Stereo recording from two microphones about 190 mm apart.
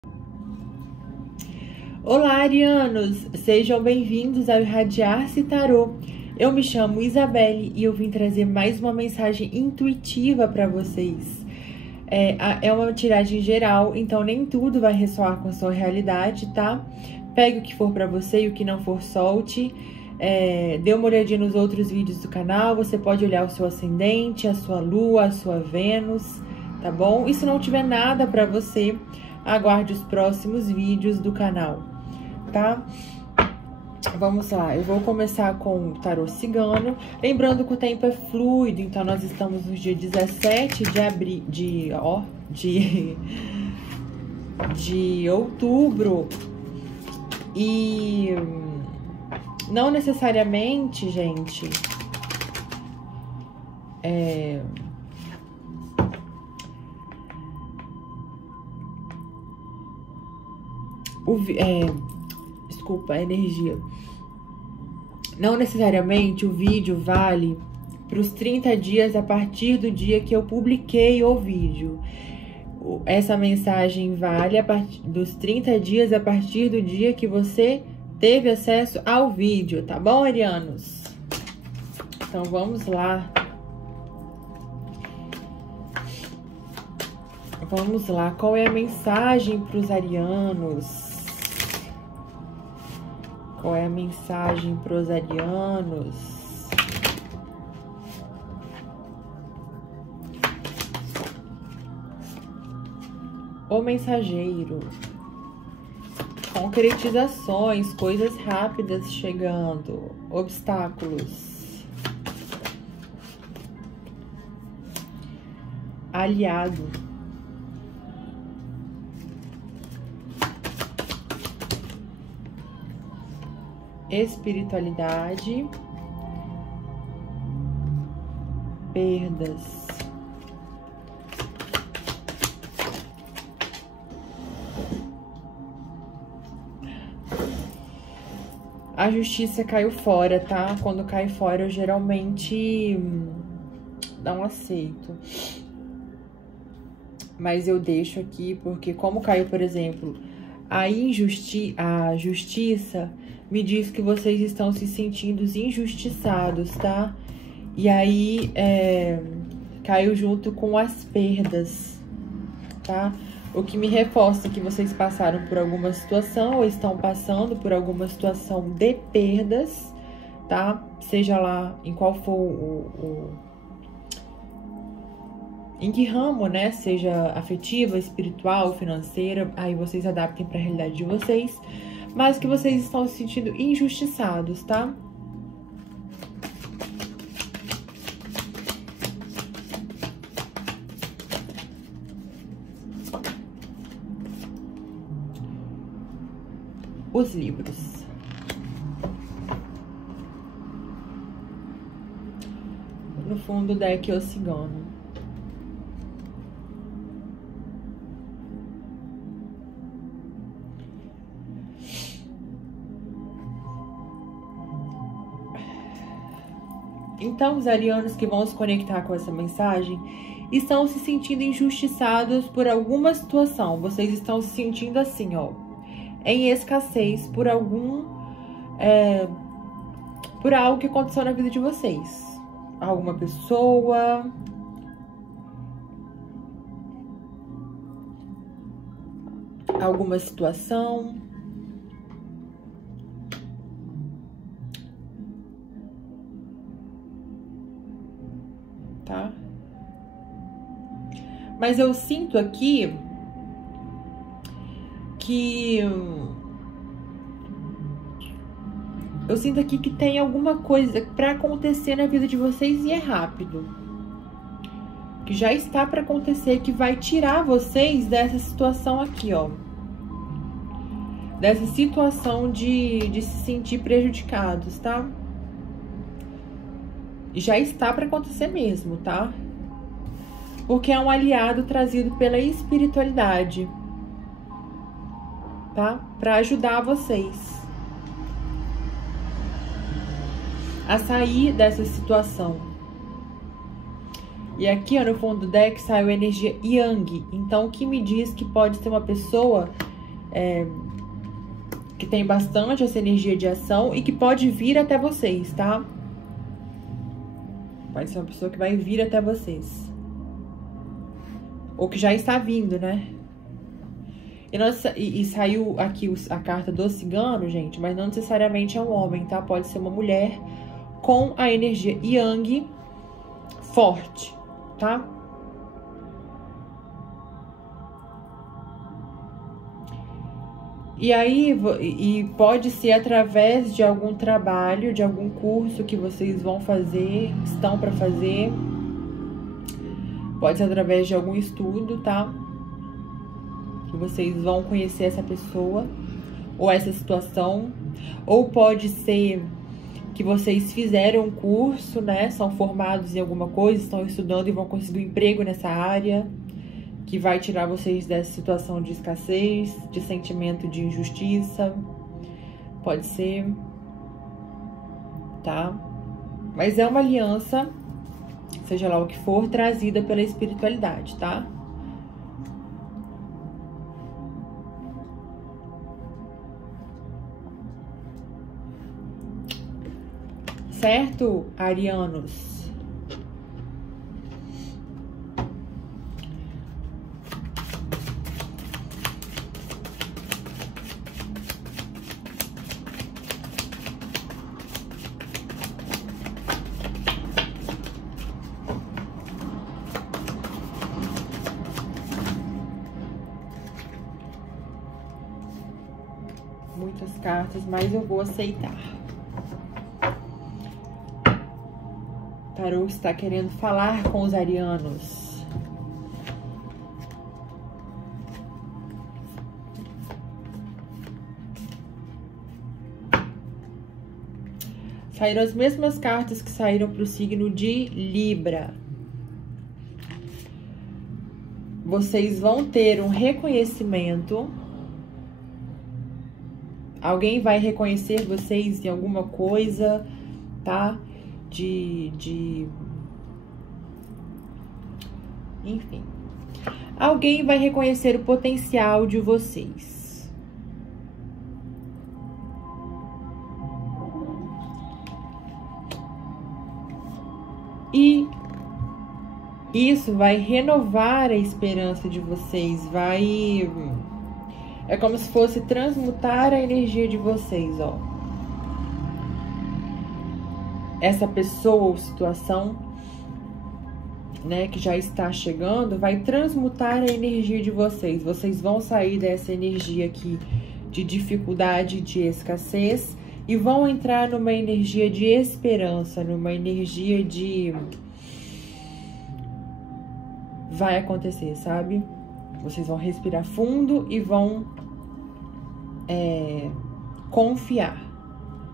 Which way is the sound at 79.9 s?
Centre (ahead or behind).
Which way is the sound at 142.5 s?
Centre (ahead or behind).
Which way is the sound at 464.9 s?
5° left (ahead or behind).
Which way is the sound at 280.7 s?
Centre (ahead or behind).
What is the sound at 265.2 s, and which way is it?
A woman's voice, 40° right (ahead or behind).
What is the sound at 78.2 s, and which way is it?
A woman's voice, centre (ahead or behind).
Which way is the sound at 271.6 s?
Centre (ahead or behind).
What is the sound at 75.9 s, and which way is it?
Speech, 35° right (ahead or behind).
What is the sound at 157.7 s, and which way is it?
A woman's voice, centre (ahead or behind).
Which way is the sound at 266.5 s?
Centre (ahead or behind).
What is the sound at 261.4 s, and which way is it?
A woman's voice, centre (ahead or behind).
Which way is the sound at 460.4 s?
Centre (ahead or behind).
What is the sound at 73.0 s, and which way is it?
A woman's voice, centre (ahead or behind).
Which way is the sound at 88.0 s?
Centre (ahead or behind).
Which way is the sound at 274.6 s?
35° right (ahead or behind).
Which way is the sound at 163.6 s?
Centre (ahead or behind).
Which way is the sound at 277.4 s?
Centre (ahead or behind).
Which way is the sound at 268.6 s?
5° left (ahead or behind).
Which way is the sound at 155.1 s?
35° right (ahead or behind).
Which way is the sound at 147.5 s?
50° left (ahead or behind).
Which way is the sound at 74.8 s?
35° right (ahead or behind).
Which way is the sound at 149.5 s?
5° left (ahead or behind).